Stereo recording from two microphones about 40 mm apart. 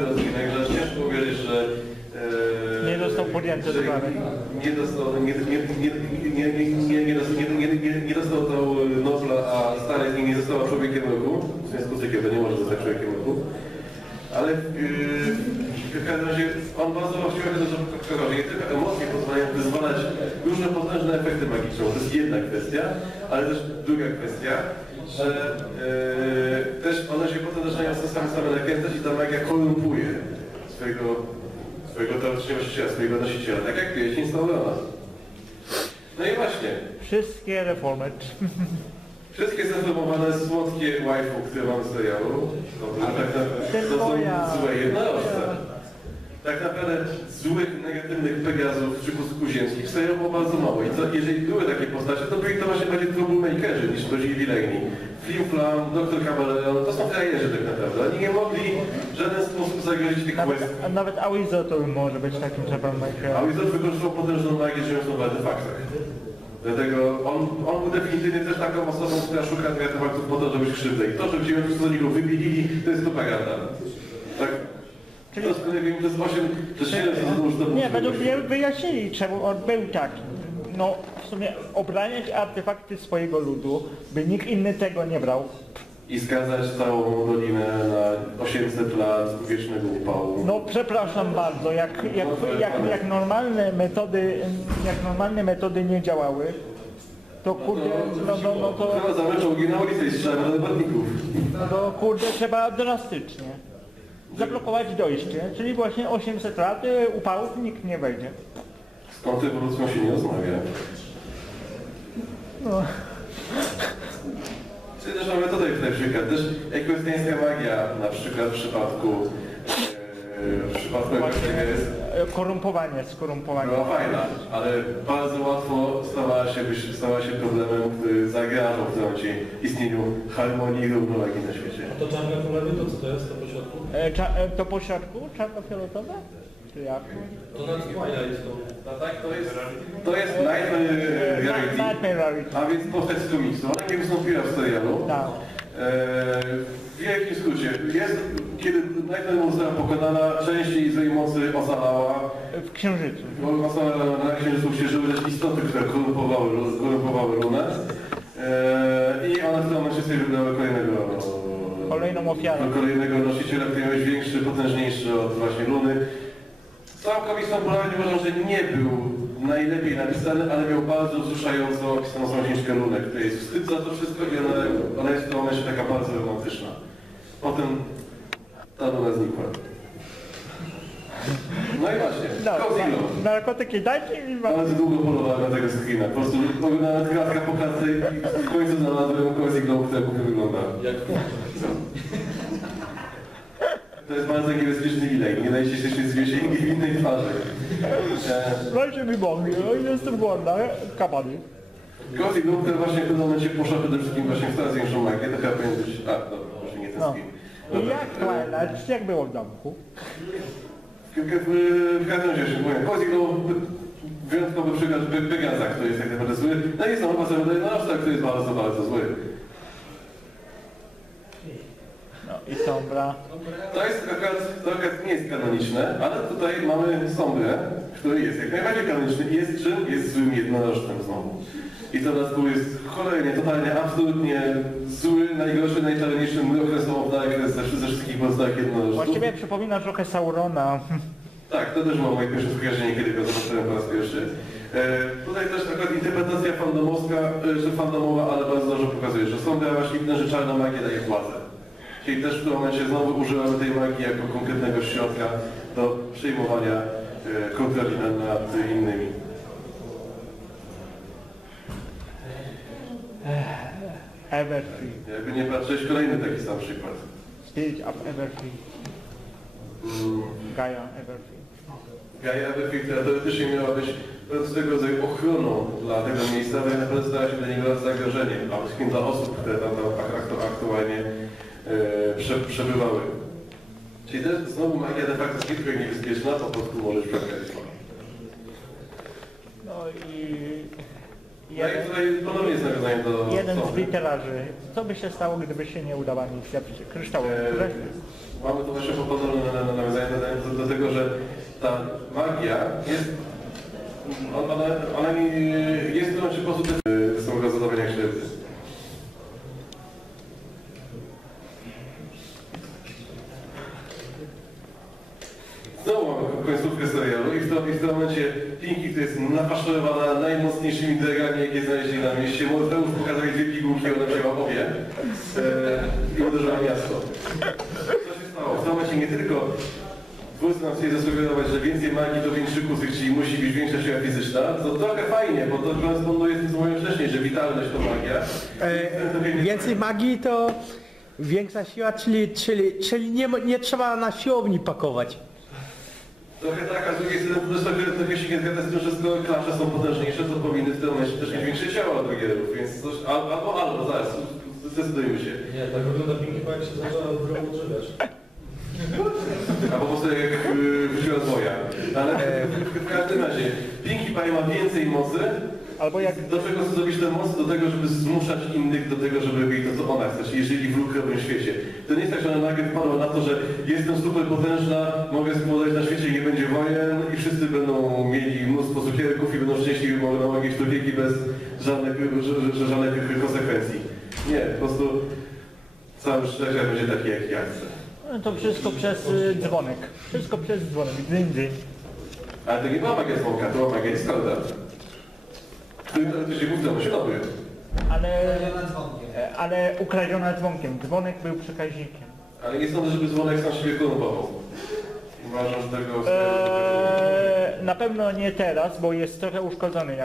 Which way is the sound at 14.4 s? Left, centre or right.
Centre.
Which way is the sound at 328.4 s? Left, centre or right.
Centre.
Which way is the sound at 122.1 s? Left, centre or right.
Centre.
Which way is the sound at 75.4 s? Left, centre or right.
Centre.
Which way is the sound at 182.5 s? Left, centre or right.
Centre.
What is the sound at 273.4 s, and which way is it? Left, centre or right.
A man's voice, centre.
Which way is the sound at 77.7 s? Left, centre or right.
Centre.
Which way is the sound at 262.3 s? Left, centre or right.
Centre.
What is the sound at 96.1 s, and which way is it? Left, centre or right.
Speech, centre.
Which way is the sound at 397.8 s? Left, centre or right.
Centre.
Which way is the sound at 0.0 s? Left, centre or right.
Centre.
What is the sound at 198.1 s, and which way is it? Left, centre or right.
A man's voice, centre.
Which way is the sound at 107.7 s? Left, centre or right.
Centre.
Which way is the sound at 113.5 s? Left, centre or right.
Centre.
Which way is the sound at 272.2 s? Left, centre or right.
Centre.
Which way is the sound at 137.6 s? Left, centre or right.
Centre.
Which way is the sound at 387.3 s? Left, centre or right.
Centre.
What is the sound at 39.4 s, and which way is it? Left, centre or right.
A man's voice, centre.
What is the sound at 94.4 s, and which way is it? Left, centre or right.
Speech, centre.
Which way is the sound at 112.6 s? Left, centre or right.
Centre.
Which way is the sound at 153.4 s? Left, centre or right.
Centre.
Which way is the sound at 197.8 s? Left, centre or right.
Centre.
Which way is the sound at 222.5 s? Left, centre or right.
Centre.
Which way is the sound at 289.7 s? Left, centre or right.
Centre.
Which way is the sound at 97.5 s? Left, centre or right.
Centre.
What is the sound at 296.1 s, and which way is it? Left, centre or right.
A man's voice, centre.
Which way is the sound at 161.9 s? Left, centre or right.
Centre.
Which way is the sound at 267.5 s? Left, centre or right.
Centre.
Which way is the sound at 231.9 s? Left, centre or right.
Centre.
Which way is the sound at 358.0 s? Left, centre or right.
Centre.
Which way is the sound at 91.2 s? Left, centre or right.
Centre.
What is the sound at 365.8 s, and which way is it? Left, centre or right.
A man's voice, centre.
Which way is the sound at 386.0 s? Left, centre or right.
Centre.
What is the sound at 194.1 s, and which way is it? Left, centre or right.
A man's voice, centre.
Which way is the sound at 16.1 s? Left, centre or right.
Centre.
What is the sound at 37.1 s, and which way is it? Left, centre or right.
A man's voice, centre.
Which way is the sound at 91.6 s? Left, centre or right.
Centre.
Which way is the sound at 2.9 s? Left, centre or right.
Centre.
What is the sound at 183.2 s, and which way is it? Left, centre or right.
Speech, centre.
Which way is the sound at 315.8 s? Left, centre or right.
Centre.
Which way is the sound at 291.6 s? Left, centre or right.
Centre.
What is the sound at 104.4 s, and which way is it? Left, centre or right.
Speech, centre.